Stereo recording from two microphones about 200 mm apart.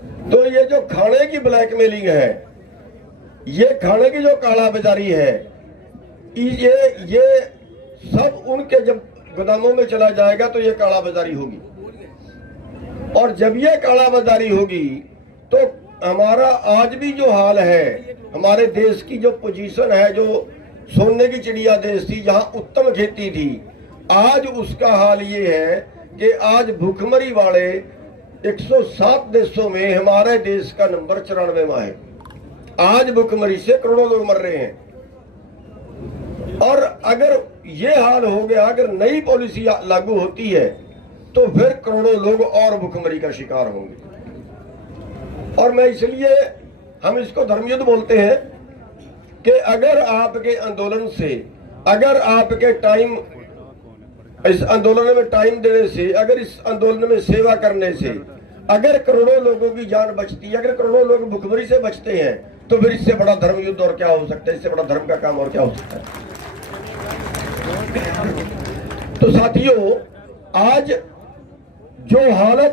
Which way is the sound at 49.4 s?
55° right (ahead or behind).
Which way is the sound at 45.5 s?
55° right (ahead or behind).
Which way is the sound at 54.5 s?
55° right (ahead or behind).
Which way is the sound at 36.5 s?
55° right (ahead or behind).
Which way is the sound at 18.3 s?
55° right (ahead or behind).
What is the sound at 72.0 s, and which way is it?
A man's voice, 55° right (ahead or behind).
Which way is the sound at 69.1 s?
55° right (ahead or behind).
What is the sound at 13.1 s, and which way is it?
A man's voice, 55° right (ahead or behind).